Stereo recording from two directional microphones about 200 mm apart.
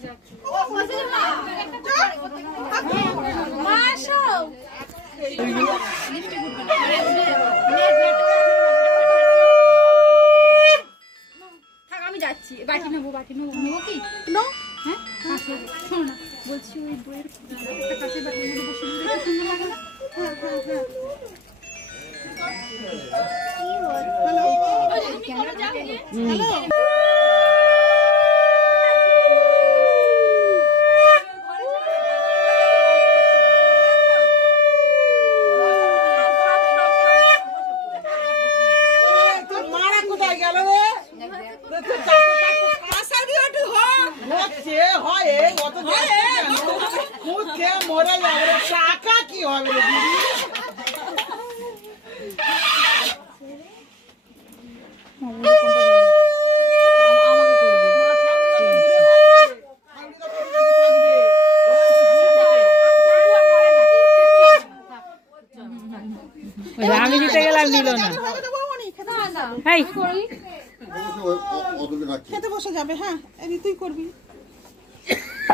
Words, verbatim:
আমি যাচ্ছি, বাটি নেবো, বাটি নেবো, নেবো কি নো? হ্যাঁ শোনো না, বলছি ওই বইয়ের একটা কাছে বাটি নেবো, বসে সুন্দর লাগে না? হ্যাঁ হ্যাঁ হ্যাঁ আমি দিতে গেলাম নিল না। খেতে বসে যাবে। হ্যাঁ তুই করবি।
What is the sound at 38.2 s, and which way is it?
Shofar, 65° left (ahead or behind).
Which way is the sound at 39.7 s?
30° right (ahead or behind).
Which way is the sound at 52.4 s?
35° left (ahead or behind).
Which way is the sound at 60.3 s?
15° right (ahead or behind).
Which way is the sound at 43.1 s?
50° left (ahead or behind).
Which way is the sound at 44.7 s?
30° right (ahead or behind).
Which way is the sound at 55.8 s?
5° right (ahead or behind).